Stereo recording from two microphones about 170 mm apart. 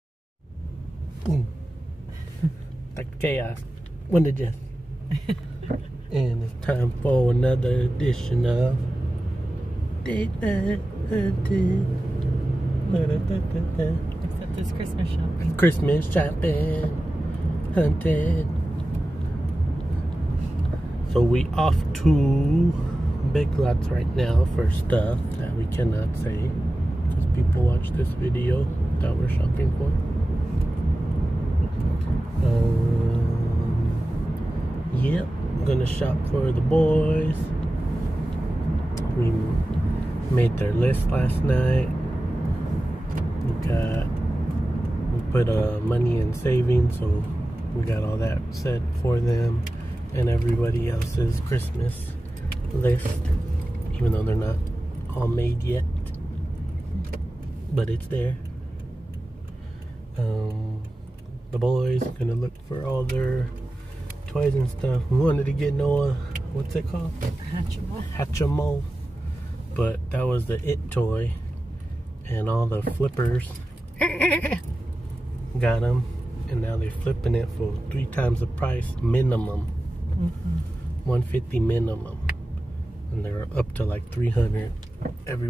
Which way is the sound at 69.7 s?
10° left (ahead or behind).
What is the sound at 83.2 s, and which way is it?
Speech, 10° left (ahead or behind).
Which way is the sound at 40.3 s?
10° left (ahead or behind).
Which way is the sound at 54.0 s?
10° left (ahead or behind).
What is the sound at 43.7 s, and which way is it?
Vehicle, 10° left (ahead or behind).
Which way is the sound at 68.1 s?
15° left (ahead or behind).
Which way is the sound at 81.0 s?
10° left (ahead or behind).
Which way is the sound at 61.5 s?
Centre (ahead or behind).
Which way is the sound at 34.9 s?
10° left (ahead or behind).